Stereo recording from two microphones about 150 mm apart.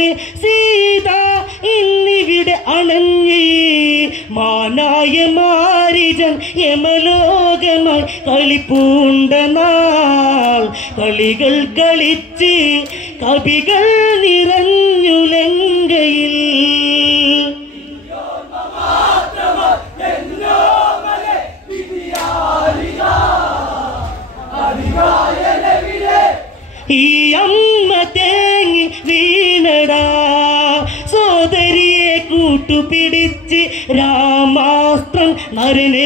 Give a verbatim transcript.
സീതാ ഇന്നിവിടെ അണഞ്ഞേ മാനായ മാരിജൻ യമലോകമായി കളിപ്പൂണ്ട നാൾ കളികൾ കളിച്ച് കവികൾ നിറഞ്ഞു ലങ്കയിൽ ഈ അമ്മ തേങ്ങി വീണടാ സോദരിയെ കൂട്ടുപിടിച്ച് രാമാസ്ത്രം നരനെ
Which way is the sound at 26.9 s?
50° left (ahead or behind).